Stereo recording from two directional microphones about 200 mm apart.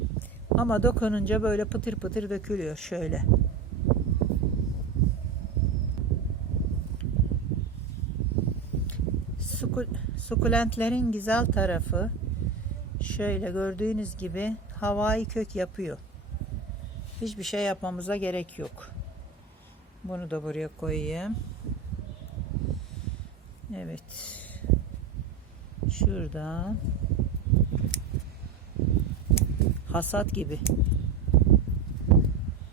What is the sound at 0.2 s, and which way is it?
Speech, 10° left (ahead or behind).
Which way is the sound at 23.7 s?
5° left (ahead or behind).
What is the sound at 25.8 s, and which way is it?
Speech, 5° left (ahead or behind).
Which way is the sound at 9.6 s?
5° left (ahead or behind).